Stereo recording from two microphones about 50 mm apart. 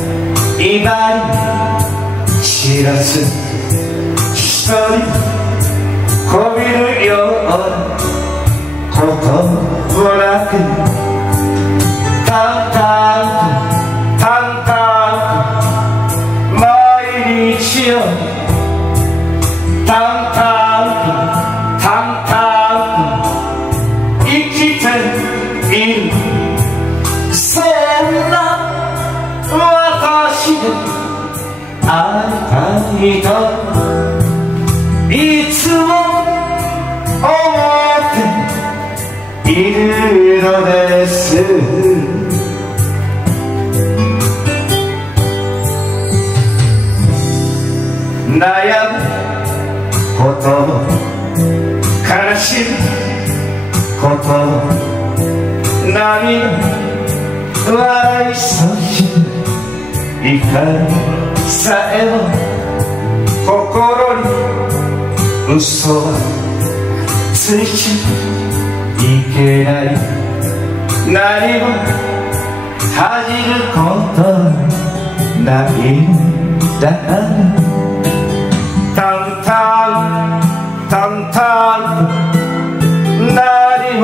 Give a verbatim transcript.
いまり知らず一人こびるようなこともなく淡々と淡々と毎日を淡々と淡々と生きているそんな私であなたにといつも思っているのです。悩むことも悲しむことも涙笑いそして怒りさえも心に嘘はついちゃいけない。何も恥じることないんだから淡々淡々と何も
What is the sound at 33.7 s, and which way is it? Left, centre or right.
Music, left.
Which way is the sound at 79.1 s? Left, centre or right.
Centre.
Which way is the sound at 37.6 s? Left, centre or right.
Left.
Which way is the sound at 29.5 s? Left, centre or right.
Left.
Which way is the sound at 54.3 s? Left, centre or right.
Centre.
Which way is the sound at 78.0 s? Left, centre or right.
Left.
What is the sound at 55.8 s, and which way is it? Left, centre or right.
Music, left.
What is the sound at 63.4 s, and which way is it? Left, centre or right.
Music, centre.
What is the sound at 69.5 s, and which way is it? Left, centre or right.
Music, centre.